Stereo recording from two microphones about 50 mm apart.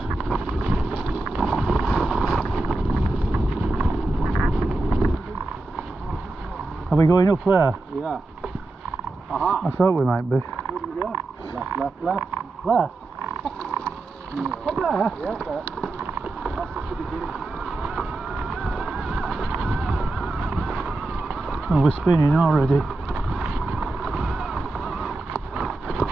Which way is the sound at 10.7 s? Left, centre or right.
Right.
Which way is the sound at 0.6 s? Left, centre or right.
Right.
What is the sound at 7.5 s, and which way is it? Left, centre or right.
Speech, centre.